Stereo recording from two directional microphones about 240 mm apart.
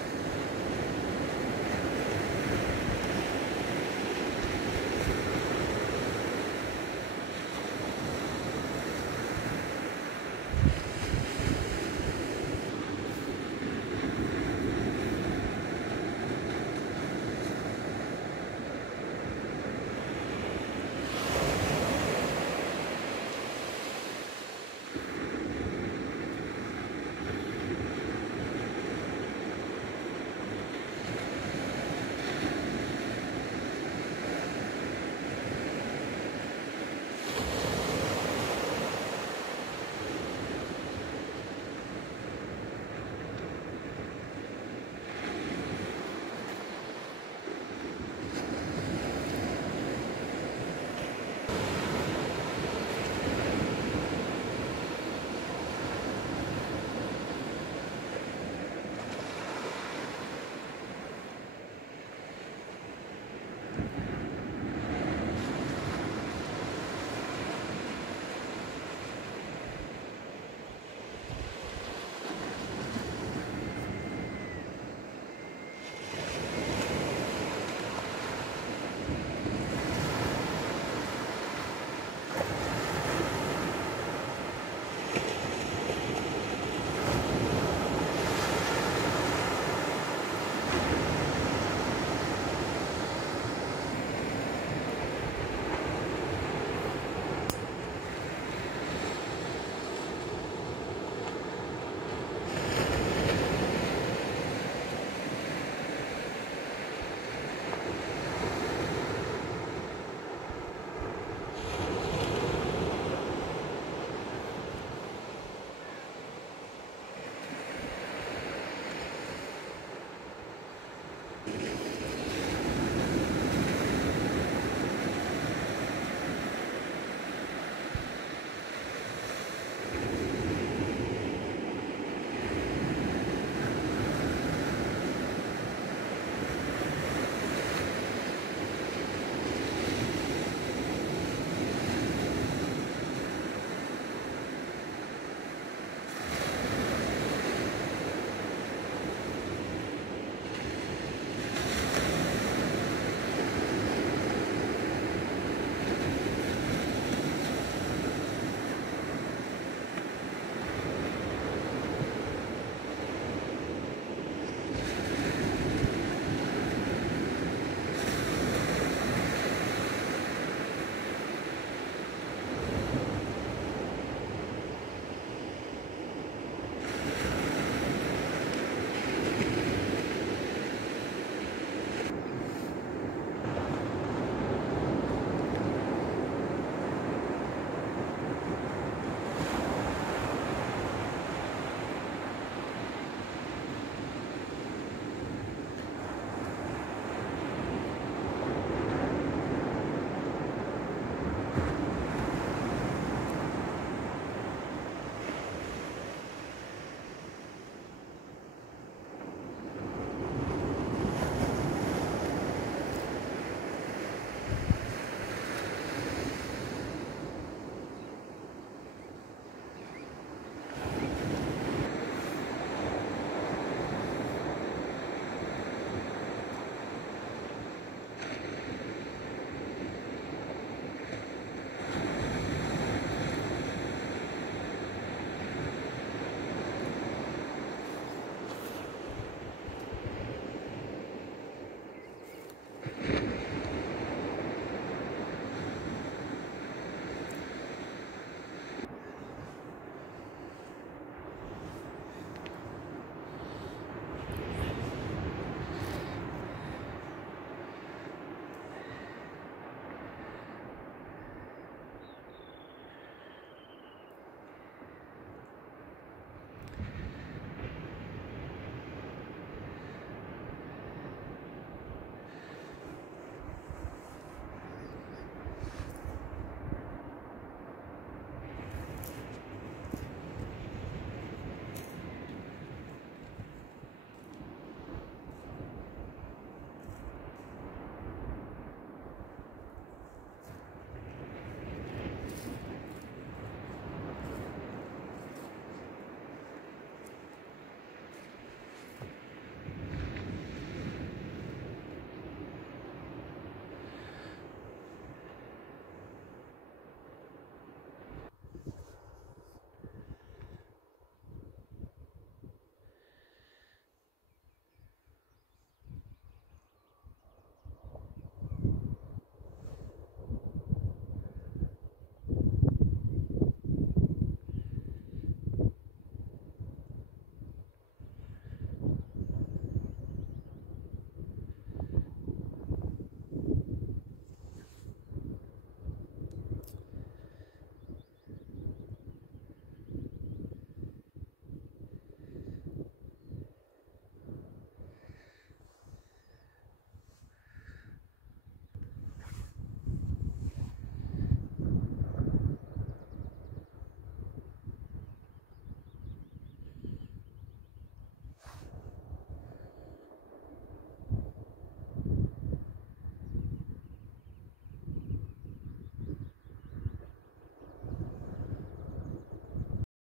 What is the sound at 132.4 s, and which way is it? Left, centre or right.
Vehicle, right.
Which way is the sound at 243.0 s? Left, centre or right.
Left.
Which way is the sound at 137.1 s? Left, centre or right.
Right.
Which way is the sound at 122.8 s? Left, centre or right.
Right.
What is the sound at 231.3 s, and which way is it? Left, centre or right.
Waves, left.